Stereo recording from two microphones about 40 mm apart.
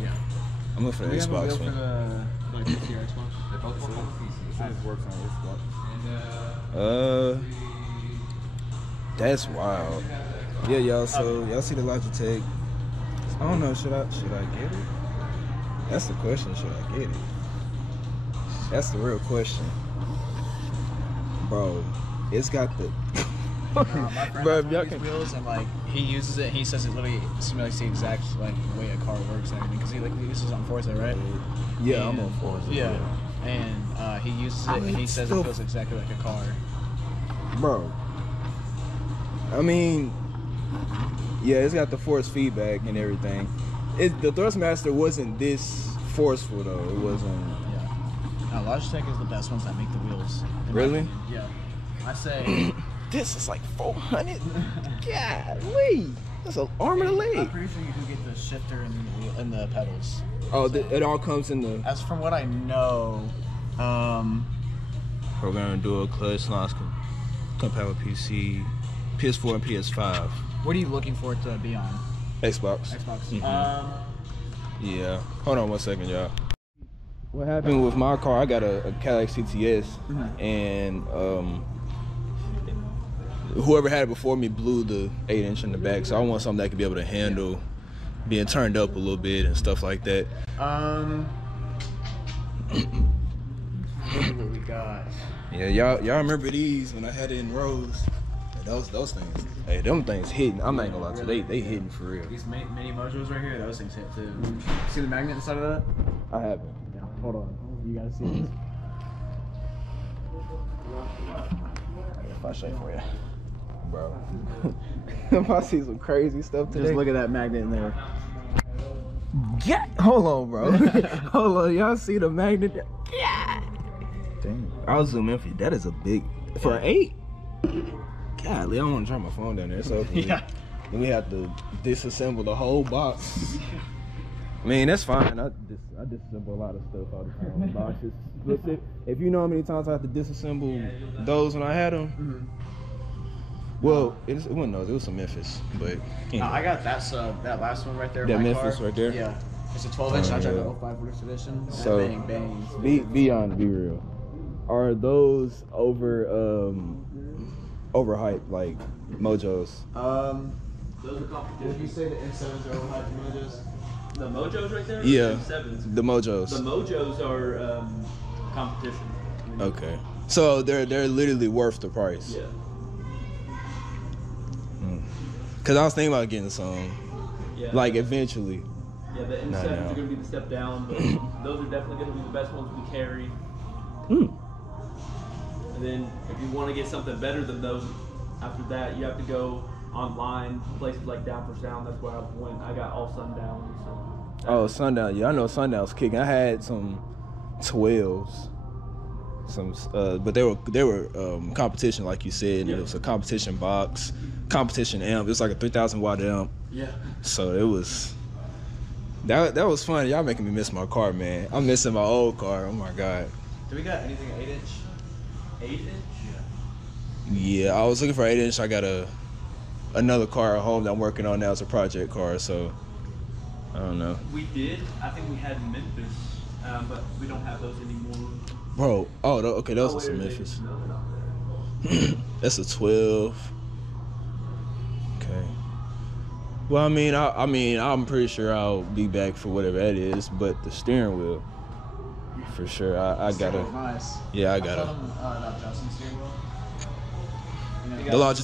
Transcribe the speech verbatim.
Yeah. I'm looking for the Xbox one. For the, like, P C or Xbox? They both work on P C. It works on Xbox. Uh, that's wild. Yeah, y'all. So y'all see the Logitech? I don't know. Should I should I get it? That's the question. Should I get it? That's the real question, bro. It's got the. uh, my friend bro, has one of these wheels, and like he uses it. He says it literally simulates the exact like way a car works and everything. Because he like this is on Forza, right? Yeah, and, I'm on Forza. Yeah, yeah. and uh, he uses it. I mean, and he says still, it feels exactly like a car. Bro. I mean, yeah, it's got the force feedback and everything. It the Thrustmaster wasn't this forceful though. It wasn't. Yeah. Now, Logitech is the best ones that make the wheels. Really? Yeah. I say. This is like four hundred. Golly, that's an arm and a leg. I'm pretty sure you do get the shifter and the wheel and the pedals. Oh, so, the, it all comes in the. As from what I know, um, programming dual clutch, launch compatible P C, P S four and P S five. What are you looking for it to be on? Xbox. Xbox. Mm-hmm. Um. Yeah. Hold on one second, y'all. What happened with my car? I got a, a Cadillac C T S, mm-hmm. and um. whoever had it before me blew the eight inch in the back, so I want something that could be able to handle being turned up a little bit and stuff like that. Um, look at what we got. Yeah, y'all y'all remember these when I had it in Rose? Those those things, hey, them things hitting. I'm not gonna lie to you, they they hitting for real. These mini Mojos right here, those things hit too. See the magnet inside of that? I haven't. Yeah, hold on, you gotta see this. If I show you for you. Bro, I see some crazy stuff today. Just look at that magnet in there. Yeah, hold on, bro. Hold on, y'all see the magnet? Yeah. Damn. I'll zoom in for you. That is a big for an eight. Golly, I don't want to turn my phone down there. So yeah, then we have to disassemble the whole box. I mean, that's fine. I dis I disassemble a lot of stuff all the time. Boxes. Listen, if you know how many times I have to disassemble those when I had them. Mm-hmm. Well, it, it wasn't those. It was some Memphis, but anyway. uh, I got that sub, that last one right there. That Memphis car. Right there. Yeah, it's a twelve inch. Uh, I tried the oh five Fortis edition. So bang, bang. Be be on, be real. Are those over um overhyped like Mojos? Um, those are competition. Did you say the M sevens are overhyped Mojos? The Mojos right there. Yeah. M sevens. The Mojos. The Mojos are um, competition. Okay. So they're they're literally worth the price. Yeah. Cause I was thinking about getting some, yeah, like eventually. Yeah, the M sevens are gonna be the step down, but those are definitely gonna be the best ones we carry. Hmm. And then if you want to get something better than those, after that you have to go online, places like Down for Sound. That's where I went. I got all Sundown. So oh, Sundown. Yeah, I know Sundown's kicking. I had some twelves. Some, uh, but they were they were um, competition, like you said. Yeah. It was a competition box, competition amp. It was like a three thousand watt amp. Yeah. So it was that that was fun. Y'all making me miss my car, man. I'm missing my old car. Oh my god. Do we got anything eight inch? Eight inch? Yeah. Yeah, I was looking for eight inch. I got a another car at home that I'm working on now. It's a project car, so I don't know. We did. I think we had Memphis, um, but we don't have those anymore. Bro, oh, okay, those oh, are some Memphis. That's a twelve. Okay. Well, I mean, I, I mean, I'm pretty sure I'll be back for whatever that is, but the steering wheel, for sure, I, I gotta. Nice. Yeah, I gotta. I told him, uh, about Justin's steering wheel. You know, the Logitech.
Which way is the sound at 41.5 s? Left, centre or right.
Right.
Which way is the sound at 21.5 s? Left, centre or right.
Right.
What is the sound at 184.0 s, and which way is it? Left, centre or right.
Music, centre.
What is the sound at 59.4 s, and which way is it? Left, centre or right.
Speech, centre.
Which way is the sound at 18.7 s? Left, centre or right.
Right.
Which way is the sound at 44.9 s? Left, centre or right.
Right.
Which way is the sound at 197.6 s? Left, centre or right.
Right.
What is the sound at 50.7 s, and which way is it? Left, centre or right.
Speech, centre.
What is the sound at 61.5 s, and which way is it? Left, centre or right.
Speech, centre.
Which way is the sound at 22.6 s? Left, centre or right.
Right.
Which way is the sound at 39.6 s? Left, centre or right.
Right.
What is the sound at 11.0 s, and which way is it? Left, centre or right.
Speech, right.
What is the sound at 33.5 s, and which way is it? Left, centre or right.
Speech, centre.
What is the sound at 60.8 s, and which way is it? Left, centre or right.
Speech, right.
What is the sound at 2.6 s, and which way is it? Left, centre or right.
Speech, centre.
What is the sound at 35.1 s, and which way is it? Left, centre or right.
Speech, right.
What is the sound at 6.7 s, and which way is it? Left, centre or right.
Speech, centre.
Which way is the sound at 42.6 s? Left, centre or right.
Centre.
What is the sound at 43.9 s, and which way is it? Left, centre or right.
Speech, right.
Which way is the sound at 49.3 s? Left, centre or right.
Centre.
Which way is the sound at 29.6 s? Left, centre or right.
Right.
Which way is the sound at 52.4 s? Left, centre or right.
Centre.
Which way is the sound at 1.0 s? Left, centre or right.
Centre.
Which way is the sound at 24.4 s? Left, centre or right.
Centre.